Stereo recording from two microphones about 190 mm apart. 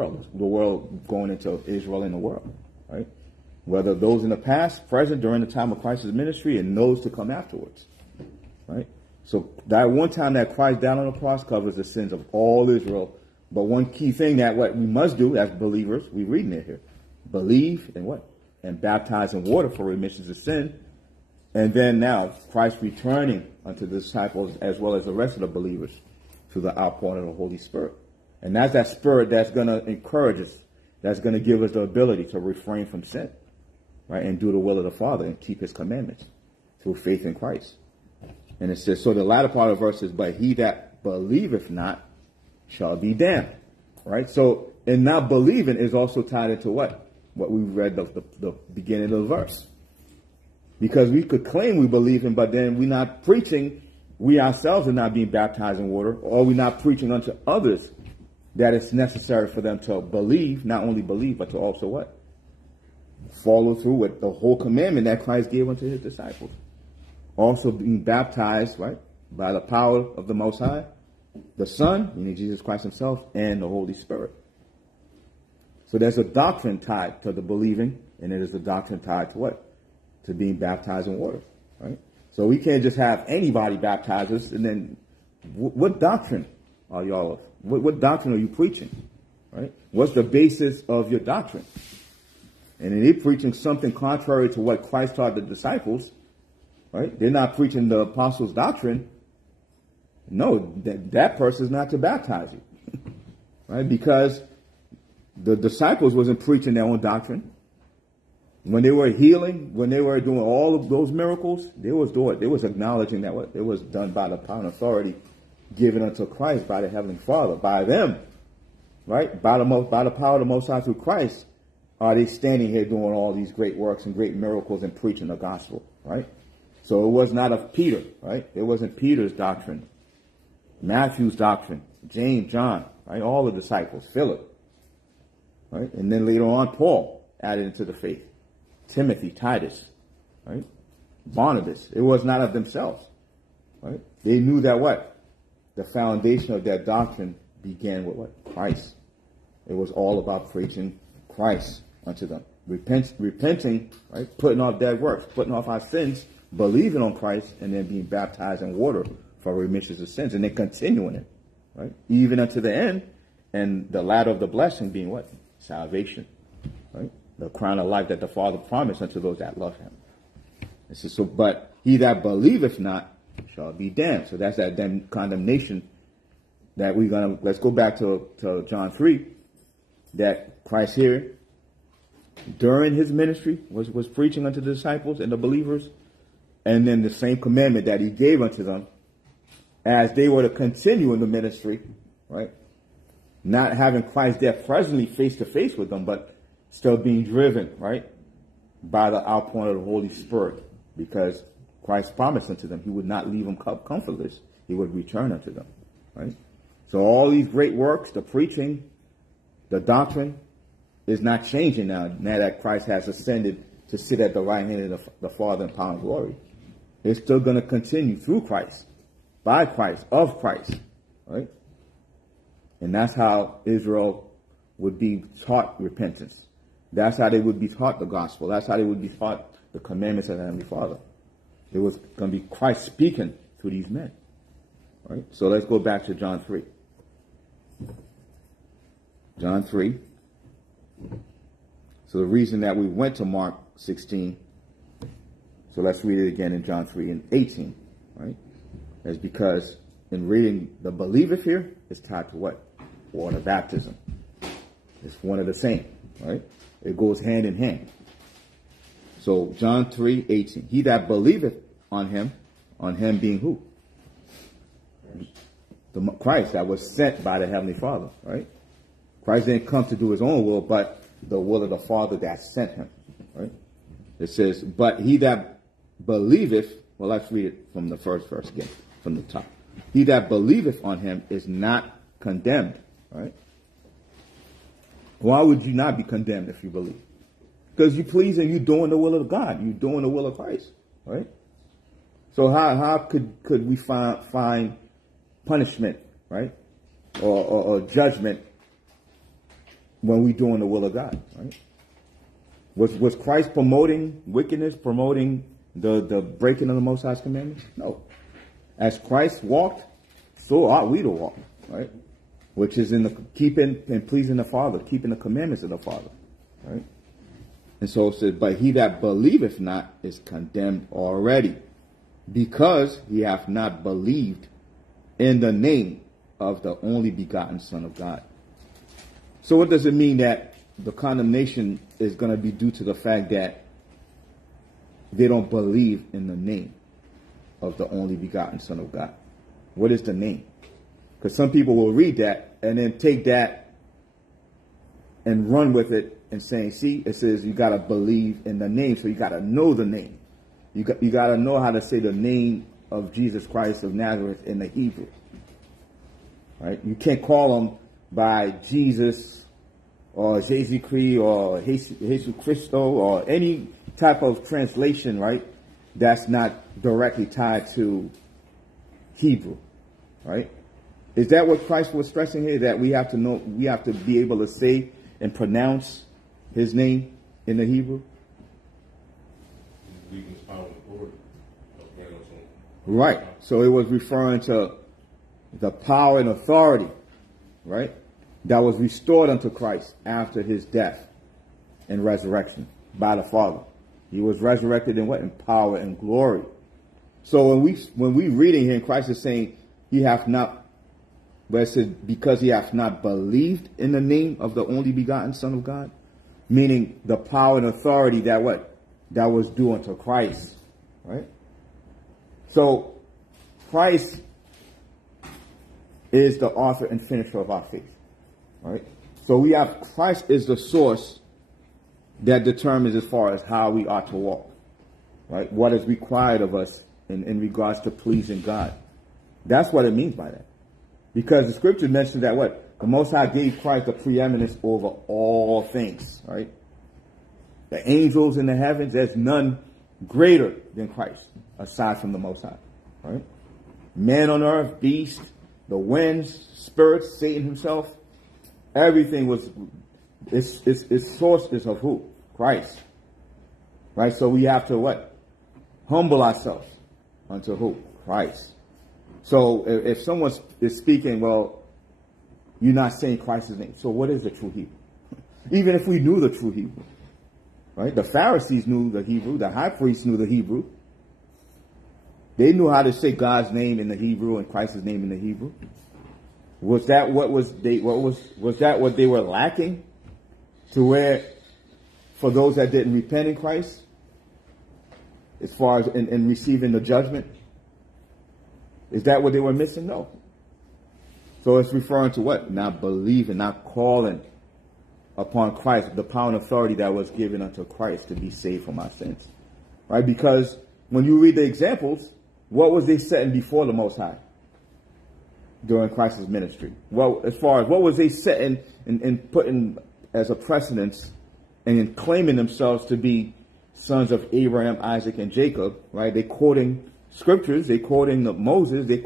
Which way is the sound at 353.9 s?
15° right (ahead or behind).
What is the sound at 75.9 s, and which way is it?
Speech, 15° right (ahead or behind).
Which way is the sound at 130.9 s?
15° right (ahead or behind).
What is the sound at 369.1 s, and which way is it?
A man's voice, 15° right (ahead or behind).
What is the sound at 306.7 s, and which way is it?
Speech, 15° right (ahead or behind).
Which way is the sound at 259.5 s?
25° right (ahead or behind).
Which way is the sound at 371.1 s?
15° right (ahead or behind).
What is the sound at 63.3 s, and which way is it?
Speech, 20° right (ahead or behind).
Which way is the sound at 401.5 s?
20° right (ahead or behind).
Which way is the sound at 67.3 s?
15° right (ahead or behind).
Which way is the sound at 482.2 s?
15° right (ahead or behind).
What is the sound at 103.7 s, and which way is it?
A man's voice, 20° right (ahead or behind).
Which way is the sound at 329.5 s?
15° right (ahead or behind).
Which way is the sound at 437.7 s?
15° right (ahead or behind).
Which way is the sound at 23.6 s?
15° right (ahead or behind).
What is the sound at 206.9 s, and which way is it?
A man's voice, 15° right (ahead or behind).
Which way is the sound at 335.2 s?
15° right (ahead or behind).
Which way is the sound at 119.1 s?
15° right (ahead or behind).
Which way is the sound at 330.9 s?
15° right (ahead or behind).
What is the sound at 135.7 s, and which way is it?
A man's voice, 15° right (ahead or behind).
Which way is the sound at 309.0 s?
15° right (ahead or behind).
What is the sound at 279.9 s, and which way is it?
A man's voice, 20° right (ahead or behind).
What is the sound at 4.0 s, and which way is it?
Speech, 15° right (ahead or behind).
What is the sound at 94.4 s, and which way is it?
A man's voice, 15° right (ahead or behind).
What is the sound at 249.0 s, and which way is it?
Speech, 15° right (ahead or behind).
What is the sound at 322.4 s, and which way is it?
Speech, 25° right (ahead or behind).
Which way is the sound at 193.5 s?
15° right (ahead or behind).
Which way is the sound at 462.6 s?
15° right (ahead or behind).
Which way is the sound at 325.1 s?
20° right (ahead or behind).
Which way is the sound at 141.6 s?
15° right (ahead or behind).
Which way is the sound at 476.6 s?
15° right (ahead or behind).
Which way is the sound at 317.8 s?
25° right (ahead or behind).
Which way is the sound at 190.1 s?
10° right (ahead or behind).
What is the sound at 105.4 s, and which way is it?
A man's voice, 20° right (ahead or behind).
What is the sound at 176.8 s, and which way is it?
A man's voice, 15° right (ahead or behind).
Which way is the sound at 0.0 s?
15° right (ahead or behind).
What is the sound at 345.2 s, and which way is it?
A man's voice, 15° right (ahead or behind).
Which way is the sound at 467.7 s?
15° right (ahead or behind).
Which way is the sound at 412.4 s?
15° right (ahead or behind).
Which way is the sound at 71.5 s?
20° right (ahead or behind).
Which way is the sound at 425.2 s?
15° right (ahead or behind).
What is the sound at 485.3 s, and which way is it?
A man's voice, 15° right (ahead or behind).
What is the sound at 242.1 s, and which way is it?
Speech, 20° right (ahead or behind).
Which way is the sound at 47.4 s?
15° right (ahead or behind).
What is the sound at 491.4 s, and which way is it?
A man's voice, 15° right (ahead or behind).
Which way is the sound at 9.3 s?
15° right (ahead or behind).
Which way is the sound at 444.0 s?
15° right (ahead or behind).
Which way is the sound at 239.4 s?
20° right (ahead or behind).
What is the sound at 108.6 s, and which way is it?
A man's voice, 15° right (ahead or behind).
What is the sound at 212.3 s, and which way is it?
A man's voice, 15° right (ahead or behind).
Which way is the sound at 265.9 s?
15° right (ahead or behind).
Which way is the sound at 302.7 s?
15° right (ahead or behind).